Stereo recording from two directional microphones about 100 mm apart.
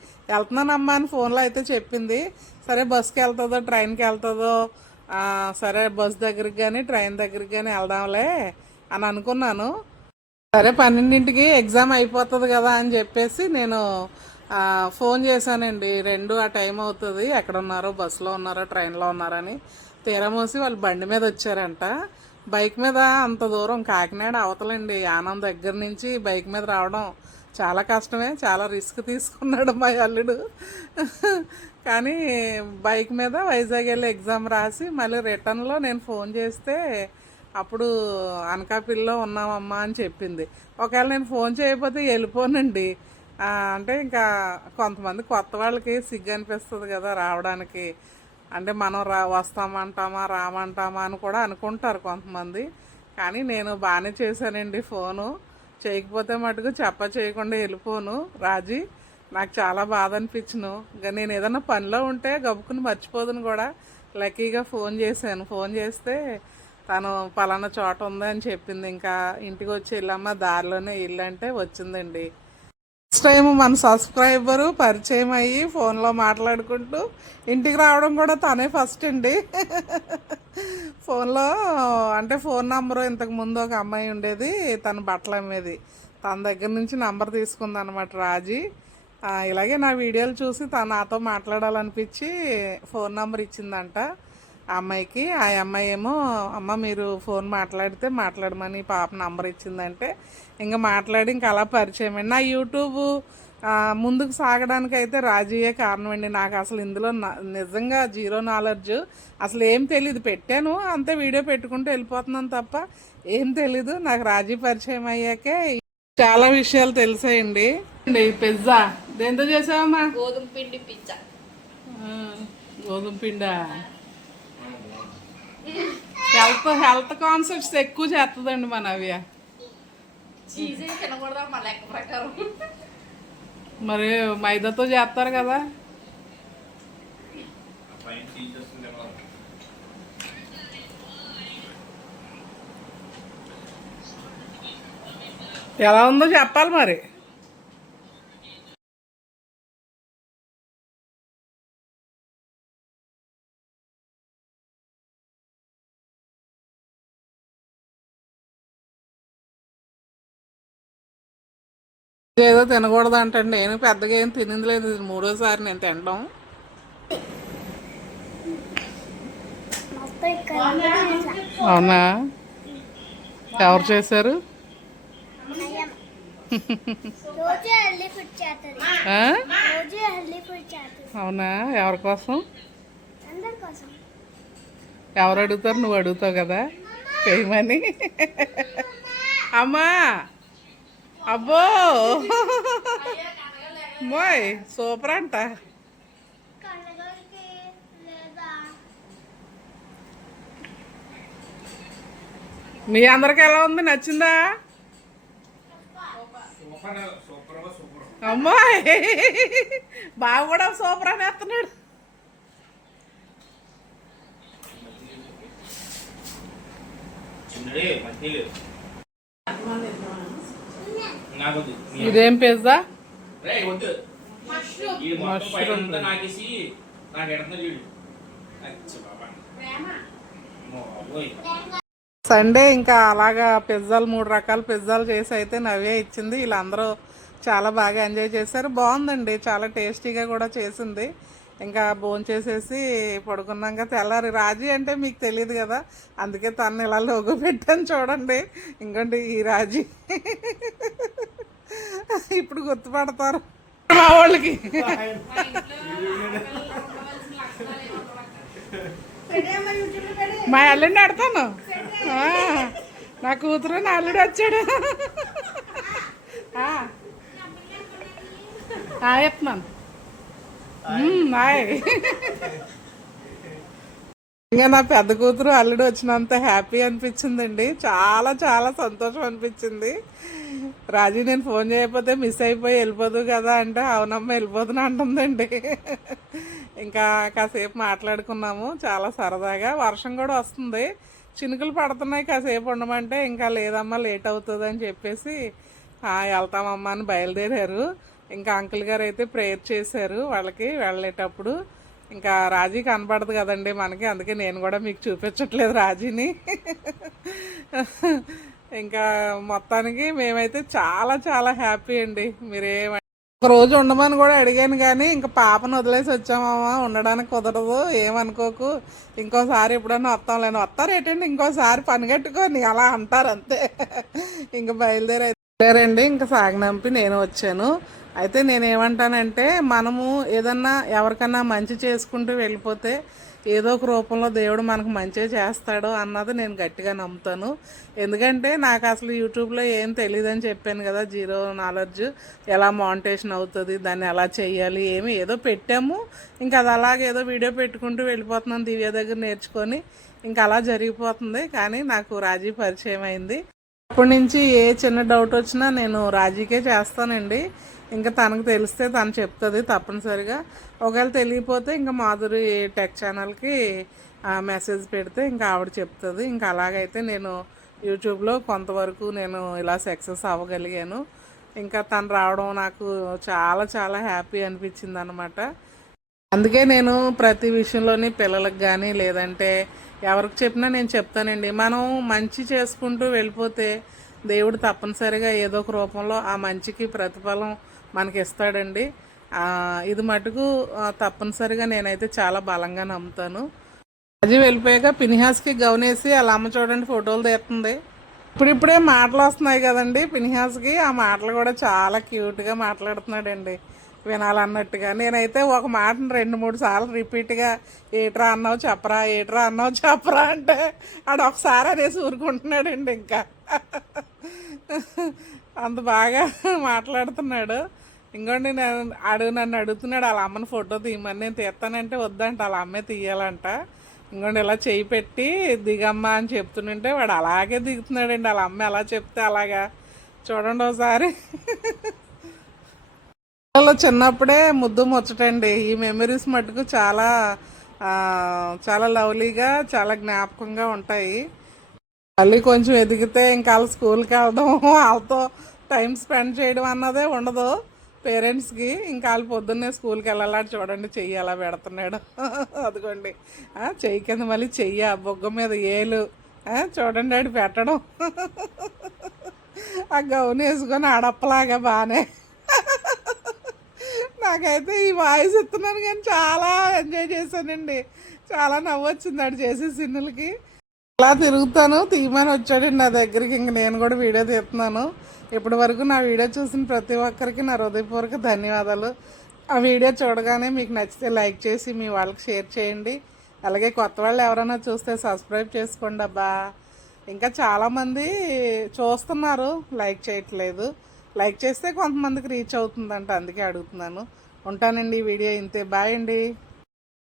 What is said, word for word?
వెళ్తున్నానమ్మా అని ఫోన్లో అయితే చెప్పింది. సరే బస్కి వెళ్తుందో ట్రైన్కి వెళ్తుందో, సరే బస్ దగ్గరికి కానీ ట్రైన్ దగ్గరికి కానీ వెళ్దాంలే అని అనుకున్నాను. సరే పన్నెండింటికి ఎగ్జామ్ అయిపోతుంది కదా అని చెప్పేసి నేను ఫోన్ చేశానండి. రెండు ఆ టైం అవుతుంది, ఎక్కడ ఉన్నారో బస్సులో ఉన్నారో ట్రైన్లో ఉన్నారని. తీరమూసి వాళ్ళు బండి మీద వచ్చారంట. బైక్ మీద అంత దూరం కాకినాడ అవతలండి, యానం దగ్గర నుంచి బైక్ మీద రావడం చాలా కష్టమే, చాలా రిస్క్ తీసుకున్నాడు మా అల్లుడు. కానీ బైక్ మీద వైజాగ్ వెళ్ళి ఎగ్జామ్ రాసి మళ్ళీ రిటర్న్లో నేను ఫోన్ చేస్తే అప్పుడు అనకాపల్లిలో ఉన్నామమ్మా అని చెప్పింది. ఒకవేళ నేను ఫోన్ చేయకపోతే వెళ్ళిపోనండి. అంటే ఇంకా కొంతమంది కొత్త వాళ్ళకి సిగ్గు అనిపిస్తుంది కదా రావడానికి. అంటే మనం రా వస్తామంటామా రామంటామా అని కూడా అనుకుంటారు కొంతమంది. కానీ నేను బాగానే చేశానండి ఫోను. చేయకపోతే మటుకు చెప్ప చేయకుండా వెళ్ళిపోను రాజీ. నాకు చాలా బాధ అనిపించను. ఇంకా నేను ఏదైనా పనిలో ఉంటే గబుక్కుని మర్చిపోదును కూడా. లక్కీగా ఫోన్ చేశాను. ఫోన్ చేస్తే తను పలానా చోట ఉందని చెప్పింది. ఇంకా ఇంటికి వచ్చి వెళ్ళమ్మా దారిలోనే ఇల్లు అంటే వచ్చిందండి. నెక్స్ట్ టైం మన సబ్స్క్రైబరు పరిచయం అయ్యి ఫోన్లో మాట్లాడుకుంటూ ఇంటికి రావడం కూడా తనే ఫస్ట్ అండి. ఫోన్లో అంటే ఫోన్ నంబరు ఇంతకు ముందు ఒక అమ్మాయి ఉండేది, తను బట్టలు అమ్మేది. తన దగ్గర నుంచి నంబర్ తీసుకుంది అనమాట రాజీ. ఇలాగే నా వీడియోలు చూసి తను నాతో మాట్లాడాలనిపించి ఫోన్ నంబర్ ఇచ్చిందంట ఆ అమ్మాయికి. ఆ అమ్మాయి ఏమో అమ్మ మీరు ఫోన్ మాట్లాడితే మాట్లాడమని పాప నంబర్ ఇచ్చిందంటే ఇంకా మాట్లాడి ఇంకా అలా పరిచయం అండి. నా యూట్యూబ్ ముందుకు సాగడానికి అయితే రాజీయే కారణం అండి. నాకు అసలు ఇందులో నిజంగా జీరో నాలెడ్జ్, అసలు ఏం తెలీదు. పెట్టాను అంతే, వీడియో పెట్టుకుంటూ వెళ్ళిపోతున్నాను తప్ప ఏం తెలీదు. నాకు రాజీ పరిచయం అయ్యాకే చాలా విషయాలు తెలిసాయండి. పిజ్జా దేంతో చేసావమ్మా? గోధుమ పిండి పిజ్జా. గోధుమ పిండా హెల్త్ హెల్త్ కాన్సెప్ట్స్ ఎక్కువ చేస్తుందండి మన నవ్య. మరి మైదాతో చేస్తారు కదా. ఎలా ఉందో చెప్పాలి మరి. ఏదో తినకూడదు అంటండి. నేను పెద్దగా ఏం తినింది లేదు, మూడోసారి నేను తినడం. అవునా? ఎవరు చేశారు? అవునా? ఎవరి కోసం? ఎవరు అడుగుతారు? నువ్వు అడుగుతావు కదా చేయమని. అమ్మా అబ్బో మోయ్ సూపర్ అంట. మీ అందరికి ఎలా ఉంది? నచ్చిందా? అమ్మాయి బాగా కూడా సూపర్ అని వేస్తున్నాడు. ఇదేం పిజ్జా? మష్రూమ్. సండే ఇంకా అలాగా పిజ్జాలు మూడు రకాల పిజ్జాలు చేసి అయితే నవ్వే ఇచ్చింది. వీళ్ళందరూ చాలా బాగా ఎంజాయ్ చేశారు. బాగుందండి, చాలా టేస్టీగా కూడా చేసింది. ఇంకా భోంచేసేసి పడుకున్నాక తెల్లారి రాజీ అంటే మీకు తెలియదు కదా, అందుకే తను ఇలా లోగో పెట్టాను చూడండి. ఇంకోటి ఈ రాజీ ఇప్పుడు గుర్తుపడతారు మా వాళ్ళకి. మా అల్లుడిని ఆడతాను, నా కూతురు నా అల్లుడు వచ్చాడు. చెప్తున్నాను నా పెద్ద కూతురు అల్లుడు వచ్చినంత హ్యాపీ అనిపించిందండి. చాలా చాలా సంతోషం అనిపించింది. రాజీ నేను ఫోన్ చేయకపోతే మిస్ అయిపోయి వెళ్ళిపోదు కదా అంటే అవునమ్మ వెళ్ళిపోతున్నా అంటుందండి. ఇంకా కాసేపు మాట్లాడుకున్నాము చాలా సరదాగా. వర్షం కూడా వస్తుంది, చినుకులు పడుతున్నాయి. కాసేపు ఉండమంటే ఇంకా లేదమ్మా లేట్ అవుతుంది అని చెప్పేసి వెళ్తామమ్మా అని బయలుదేరారు. ఇంకా అంకుల్ గారు అయితే ప్రేయర్ చేశారు వాళ్ళకి వెళ్ళేటప్పుడు. ఇంకా రాజీ కనపడదు కదండి మనకి, అందుకే నేను కూడా మీకు చూపించట్లేదు రాజీని. ఇంకా మొత్తానికి మేమైతే చాలా చాలా హ్యాపీ అండి. మీరేమ ఒక రోజు ఉండమని కూడా అడిగాను కానీ ఇంకా పాపను వదిలేసి వచ్చామమ్మా, ఉండడానికి కుదరదు ఏమనుకోకు, ఇంకోసారి ఎప్పుడైనా వస్తాం లేను. వస్తారు ఏంటండి ఇంకోసారి పని కట్టుకొని అలా అంటారు అంతే. ఇంకా బయలుదేరారండి. ఇంకా సాగనంపి నేను వచ్చాను. అయితే నేనేమంటానంటే మనము ఏదన్నా ఎవరికన్నా మంచి చేసుకుంటూ వెళ్ళిపోతే ఏదో ఒక రూపంలో దేవుడు మనకు మంచిగా చేస్తాడు అన్నది నేను గట్టిగా నమ్ముతాను. ఎందుకంటే నాకు అసలు యూట్యూబ్లో ఏం తెలియదని చెప్పాను కదా, జీరో నాలెడ్జ్, ఎలా మానిటైజేషన్ అవుతుంది, దాన్ని ఎలా చేయాలి ఏమి, ఏదో పెట్టాము ఇంకా అది అలాగే ఏదో వీడియో పెట్టుకుంటూ వెళ్ళిపోతున్నాను దివ్య దగ్గర నేర్చుకొని. ఇంకా అలా జరిగిపోతుంది. కానీ నాకు రాజీ పరిచయం అయింది. అప్పటి నుంచి ఏ చిన్న డౌట్ వచ్చినా నేను రాజీకే చేస్తానండి. ఇంకా తనకు తెలిస్తే తను చెప్తుంది తప్పనిసరిగా. ఒకవేళ తెలియపోతే ఇంకా మాధురి టెక్ ఛానల్కి మెసేజ్ పెడితే ఇంకా ఆవిడ చెప్తుంది. ఇంకా అలాగైతే నేను యూట్యూబ్లో కొంతవరకు నేను ఇలా సక్సెస్ అవ్వగలిగాను. ఇంకా తను రావడం నాకు చాలా చాలా హ్యాపీ అనిపించింది అనమాట. అందుకే నేను ప్రతి విషయంలోని పిల్లలకు కానీ లేదంటే ఎవరికి చెప్పినా నేను చెప్తానండి, మనం మంచి చేసుకుంటూ వెళ్ళిపోతే దేవుడు తప్పనిసరిగా ఏదో ఒక రూపంలో ఆ మంచికి ప్రతిఫలం మనకి ఇస్తాడండి. ఇది మటుకు తప్పనిసరిగా నేనైతే చాలా బలంగా నమ్ముతాను. రాజీ వెళ్ళిపోయాక పినిహాస్కి గౌనేసి వాళ్ళ అమ్మ చూడండి ఫోటోలు తీస్తుంది. ఇప్పుడిప్పుడే మాటలు వస్తున్నాయి కదండి పినిహాస్కి, ఆ మాటలు కూడా చాలా క్యూట్గా మాట్లాడుతున్నాడండి వినాలన్నట్టుగా. నేనైతే ఒక మాటను రెండు మూడు సార్లు రిపీట్గా ఏట్రా అన్నావు చెప్పరా ఏట్రా అన్నావు చెప్పరా అంటే ఆడు ఒకసారి అనేసి ఊరుకుంటున్నాడండి. ఇంకా అంత బాగా మాట్లాడుతున్నాడు. ఇంకోండి నేను అడుగు నన్ను అడుగుతున్నాడు వాళ్ళ అమ్మని ఫోటో తీయమని. నేను తీస్తానంటే వద్దంట, వాళ్ళ అమ్మే తీయాలంట. ఇంకోండి ఇలా చేయి పెట్టి దిగమ్మా అని చెప్తుంటే వాడు అలాగే దిగుతున్నాడండి. వాళ్ళ అమ్మ ఎలా చెప్తే అలాగా. చూడండి ఒకసారి. చిన్నప్పుడే ముద్దు ముచ్చటండి. ఈ మెమరీస్ మటుకు చాలా చాలా లవ్లీగా చాలా జ్ఞాపకంగా ఉంటాయి. మళ్ళీ కొంచెం ఎదిగితే ఇంకా వాళ్ళ స్కూల్కి వెళ్ళడం వాళ్ళతో టైం స్పెండ్ చేయడం అన్నదే ఉండదు పేరెంట్స్కి. ఇంకా వాళ్ళు పొద్దున్నే స్కూల్కి వెళ్ళాలి. చూడండి చెయ్యి అలా పెడుతున్నాడు. అదిగోండి చెయ్యి కింద మళ్ళీ చెయ్యి బొగ్గ మీద ఏలు చూడండి ఆడు పెట్టడం. ఆ గౌన్ వేసుకొని ఆడప్పలాగా బాగానే. నాకైతే ఈ వాయిస్ ఇస్తున్నాను కానీ చాలా ఎంజాయ్ చేశానండి. చాలా నవ్వు వచ్చింది ఆడు చేసే సిన్నులకి. అలా తిరుగుతాను తీయమని వచ్చాడండి నా దగ్గరికి. ఇంక నేను కూడా వీడియో తీస్తున్నాను. ఇప్పటి వరకు నా వీడియో చూసిన ప్రతి ఒక్కరికి నా హృదయపూర్వక ధన్యవాదాలు. ఆ వీడియో చూడగానే మీకు నచ్చితే లైక్ చేసి మీ వాళ్ళకి షేర్ చేయండి. అలాగే కొత్త వాళ్ళు ఎవరైనా చూస్తే సబ్స్క్రైబ్ చేసుకోండి అబ్బా. ఇంకా చాలామంది చూస్తున్నారు లైక్ చేయట్లేదు. లైక్ చేస్తే కొంతమందికి రీచ్ అవుతుందంట, అందుకే అడుగుతున్నాను. ఉంటానండి. వీడియో ఇంతే, బాయ్ అండి.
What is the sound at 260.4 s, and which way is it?
Speech, 5° right (ahead or behind).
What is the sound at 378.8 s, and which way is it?
A woman's voice, 30° right (ahead or behind).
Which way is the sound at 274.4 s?
45° right (ahead or behind).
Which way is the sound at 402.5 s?
25° right (ahead or behind).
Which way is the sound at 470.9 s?
45° right (ahead or behind).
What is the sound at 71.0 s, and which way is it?
A woman's voice, 25° right (ahead or behind).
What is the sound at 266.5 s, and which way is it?
Speech, 20° left (ahead or behind).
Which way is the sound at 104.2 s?
25° right (ahead or behind).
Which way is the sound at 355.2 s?
25° right (ahead or behind).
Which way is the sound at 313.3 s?
55° right (ahead or behind).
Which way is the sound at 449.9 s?
25° right (ahead or behind).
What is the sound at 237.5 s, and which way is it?
A woman's voice, 25° right (ahead or behind).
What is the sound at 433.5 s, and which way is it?
Speech, 40° right (ahead or behind).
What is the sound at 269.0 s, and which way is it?
Speech, 15° right (ahead or behind).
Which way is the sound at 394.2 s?
55° right (ahead or behind).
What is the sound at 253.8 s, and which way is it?
A woman's voice, centre (ahead or behind).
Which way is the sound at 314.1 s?
40° right (ahead or behind).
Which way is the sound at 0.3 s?
30° right (ahead or behind).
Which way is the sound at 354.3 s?
35° right (ahead or behind).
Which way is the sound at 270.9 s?
10° right (ahead or behind).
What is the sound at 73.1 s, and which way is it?
A woman's voice, 45° right (ahead or behind).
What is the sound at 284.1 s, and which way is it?
A woman's voice, 20° right (ahead or behind).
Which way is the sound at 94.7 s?
30° right (ahead or behind).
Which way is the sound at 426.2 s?
20° right (ahead or behind).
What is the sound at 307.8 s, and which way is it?
Speech, 15° right (ahead or behind).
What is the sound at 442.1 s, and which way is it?
Speech, 45° right (ahead or behind).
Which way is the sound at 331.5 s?
30° right (ahead or behind).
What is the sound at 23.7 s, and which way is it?
A woman's voice, 35° right (ahead or behind).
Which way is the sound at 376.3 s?
40° right (ahead or behind).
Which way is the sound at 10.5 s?
45° right (ahead or behind).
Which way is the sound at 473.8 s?
40° right (ahead or behind).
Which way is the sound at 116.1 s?
90° right.